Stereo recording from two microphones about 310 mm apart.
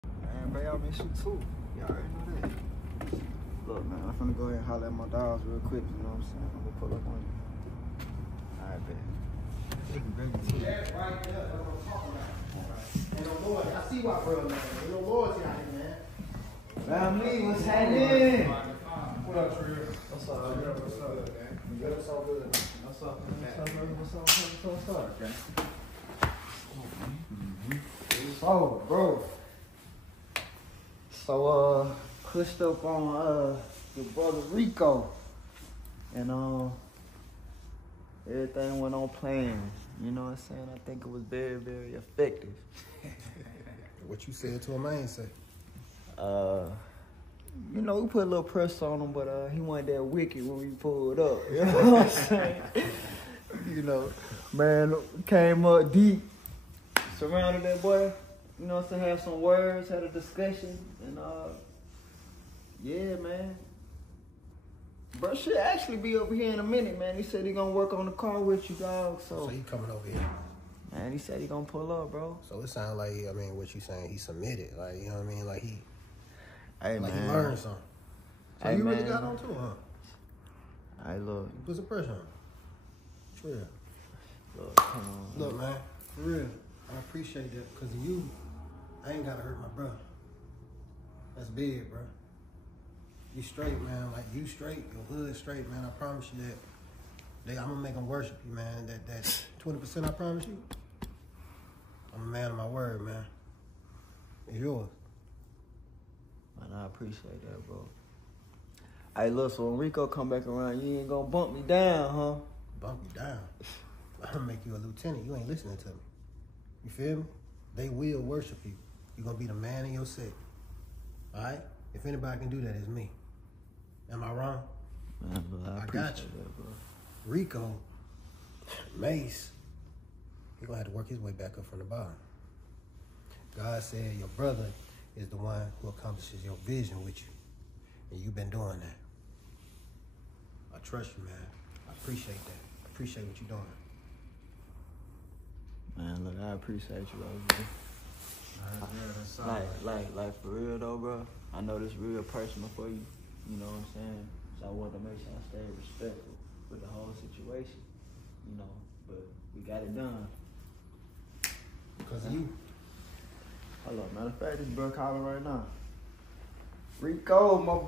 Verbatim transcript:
Man, babe, I miss you too. You already know that. Look, man, I'm finna go ahead and holler at my dogs real quick, you know what I'm saying? I'm gonna pull up on you. Alright, babe. That's right there, that's what I'm talking about. Ain't no loyalty. I see why, bro, man. Ain't no loyalty out here, man. Family, what's happening? What up, Trill? What's up, man? What's up, man? You good? What's up, good? What's up, man? What's up, man? What's up, what's up, what's up? Okay. Mm-hmm. So, bro. So, uh, pushed up on, uh, your brother Rico. And, um, everything went on plan. You know what I'm saying? I think it was very, very effective. What you said to him, I ain't say. Uh, you know, we put a little pressure on him, but uh, he wasn't that wicked when we pulled up. You know what I'm saying? You know, man, came up deep, surrounded that boy. You know what I'm saying? Had some words, had a discussion, and uh, yeah, man. Bro should actually be over here in a minute, man. He said he gonna work on the car with you, dog. So, so he coming over here. Man, he said he gonna pull up, bro. So it sounds like, I mean, what you saying? He submitted, like, you know what I mean? Like he, hey, like man. He learned something. So hey, you man. really got on to him, huh? Hey, look. You put some pressure on him. True. Look, come on. Look, man, for real, I appreciate that because of you. I ain't gotta hurt my brother. That's big, bro. You straight, man. Like, you straight, your hood straight, man. I promise you that. They, I'm gonna make them worship you, man. That that twenty percent I promise you, I'm a man of my word, man. It's yours. Man, I appreciate that, bro. Hey, look, so when Rico come back around, you ain't gonna bump me down, huh? Bump you down? I'm gonna make you a lieutenant. You ain't listening to me. You feel me? They will worship you. You're gonna be the man in your set. All right? If anybody can do that, it's me. Am I wrong? Man, bro, I, I got you. That, bro. Rico, Mace, he's gonna have to work his way back up from the bottom. God said your brother is the one who accomplishes your vision with you. And you've been doing that. I trust you, man. I appreciate that. I appreciate what you're doing. Man, look, I appreciate you, bro. Right, yeah, that's like, like, like, for real, though, bro. I know this real personal for you. You know what I'm saying? So I wanted to make sure I stayed respectful with the whole situation. You know, but we got it done. Because of you. Hold up, matter of fact, this bro calling right now. Rico, my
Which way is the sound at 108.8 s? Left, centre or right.
Centre.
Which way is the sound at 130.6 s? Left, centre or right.
Centre.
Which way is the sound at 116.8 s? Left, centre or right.
Centre.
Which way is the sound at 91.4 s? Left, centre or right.
Centre.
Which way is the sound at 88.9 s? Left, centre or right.
Centre.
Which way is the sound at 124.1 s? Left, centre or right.
Centre.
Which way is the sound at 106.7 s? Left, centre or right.
Centre.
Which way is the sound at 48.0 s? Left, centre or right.
Centre.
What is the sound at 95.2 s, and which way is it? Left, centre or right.
Speech, centre.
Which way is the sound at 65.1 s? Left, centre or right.
Centre.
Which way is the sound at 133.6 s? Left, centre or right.
Centre.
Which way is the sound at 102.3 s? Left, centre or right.
Centre.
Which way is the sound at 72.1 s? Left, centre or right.
Centre.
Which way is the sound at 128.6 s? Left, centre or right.
Centre.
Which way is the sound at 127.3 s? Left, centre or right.
Centre.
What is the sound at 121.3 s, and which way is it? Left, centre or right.
A man's voice, centre.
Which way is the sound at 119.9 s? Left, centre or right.
Centre.